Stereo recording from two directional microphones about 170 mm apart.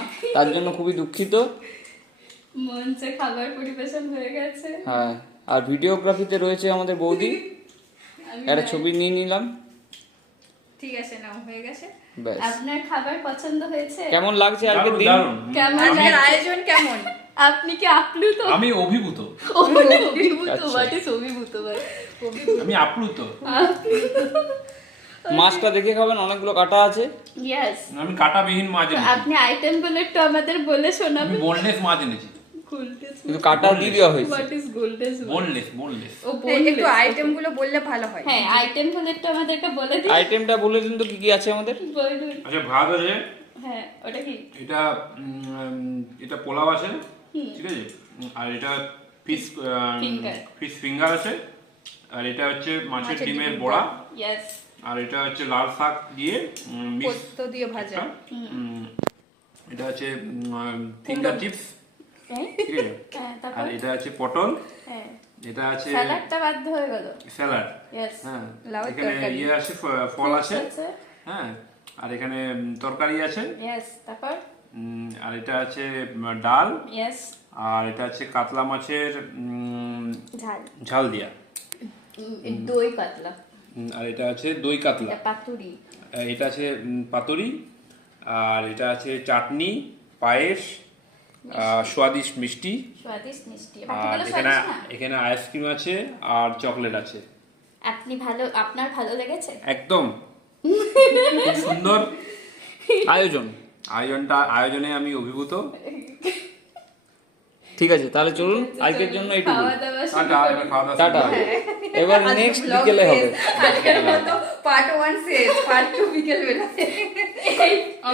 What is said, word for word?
তার জন্য খুবই দুঃখিত। মঞ্চে খাবার পরিবেশন হয়ে গেছে। হ্যাঁ, আর ভিডিওগ্রাফিতে রয়েছে আমাদের বৌদি। একটা ছবি নিয়ে নিলাম। ঠিক আছে, নাও হয়ে গেছে। আপনার খাবার পছন্দ হয়েছে? কেমন লাগছে আজকের দিন? কেমন লাগছে আয়োজন? কেমন? আপনি কি আপ্লুত? আমি অভিভূত। অভিভূত বাট ইজ অভিভূত ভাই। আমি আপ্লুত। মাছটা দেখে খাবেন, অনেকগুলো কাটা আছে। यस, আমি কাটাবিহীন মাছ এনেছি। আপনি আইটেম বলে একটু আমাদের বলে শোনাবেন। বোনলেস মাছ এনেছি। কিন্তু কাটা দিয়ে দেওয়া হয়েছে। What is গোল্ডলেস? Boneless, boneless. O boneless. একটু আইটেম গুলো বললে ভালো হয়। হ্যাঁ, আইটেম গুলো একটু আমাদেরকে বলে দিন। আইটেমটা বলে দিন তো, কি কি আছে আমাদের? বলুন। আচ্ছা, ভাত আছে। হ্যাঁ, ওটা কি? এটা এটা পোলাও আছে, ঠিক আছে। আর এটা ফিশ ফিঙ্গার, ফিশ ফিঙ্গার আছে। আর এটা হচ্ছে মাছের ডিমের বড়া। यस। আর এটা হচ্ছে লাল শাক দিয়ে পোস্ত দিয়ে ভাজা। এটা হচ্ছে ফিঙ্গার চিপস। ঠিক আছে। আর এটা আছে পটল। হ্যাঁ, এটা আছে স্যালাডটা বাদ হয়ে গেল। স্যালাড। यस। হ্যাঁ, এখানে ইয়ে আছে, ফল আছে। হ্যাঁ, আর এখানে তরকারি আছে। यस। তারপর আর এটা আছে ডাল। यस। আর এটা আছে কাতলা মাছের ঝাল, ঝাল দিয়া। দই কাতলা। আর এটা আছে দই কাতলা, পাতুরি। এটা আছে পাতুরি। আর এটা আছে চাটনি, পায়েস, স্বাদিষ্ট মিষ্টি। স্বাদিষ্ট মিষ্টি। আর এখানে এখানে আইসক্রিম আছে আর চকলেট আছে। আপনি ভালো, আপনার ভালো লেগেছে? একদম খুব সুন্দর আয়োজন। আয়োজনটা আয়োজনে আমি অভিভূত। ঠিক আছে, তাহলে চলুন আজকের জন্য এইটুকু। টাটা। এবার নেক্সট বিকেলে হবে। আজকের মতো পার্ট ওয়ান শেষ, পার্ট টু বিকেল বেলা।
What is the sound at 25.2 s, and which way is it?
A woman's voice, 35° left (ahead or behind).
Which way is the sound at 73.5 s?
20° left (ahead or behind).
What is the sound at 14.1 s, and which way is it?
A man's voice, 30° left (ahead or behind).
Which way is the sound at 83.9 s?
45° left (ahead or behind).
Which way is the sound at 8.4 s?
25° left (ahead or behind).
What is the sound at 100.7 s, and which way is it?
A woman's voice, 25° left (ahead or behind).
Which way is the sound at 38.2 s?
25° left (ahead or behind).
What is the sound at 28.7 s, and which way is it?
A woman's voice, 10° left (ahead or behind).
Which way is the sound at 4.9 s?
30° left (ahead or behind).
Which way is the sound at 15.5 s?
20° left (ahead or behind).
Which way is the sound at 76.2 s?
10° left (ahead or behind).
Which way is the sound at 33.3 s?
35° left (ahead or behind).